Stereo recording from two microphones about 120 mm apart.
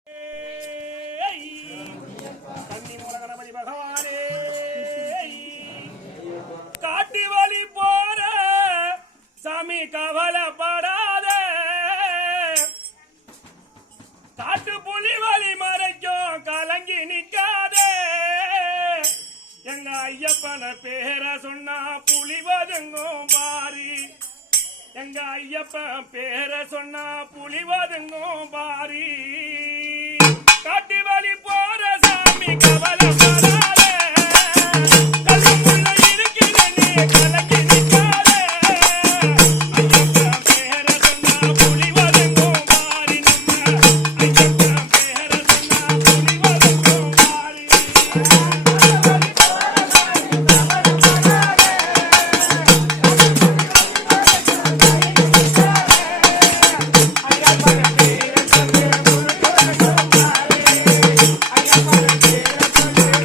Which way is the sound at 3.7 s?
25° right (ahead or behind).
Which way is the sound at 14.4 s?
15° right (ahead or behind).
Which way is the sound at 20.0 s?
20° right (ahead or behind).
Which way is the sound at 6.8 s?
25° right (ahead or behind).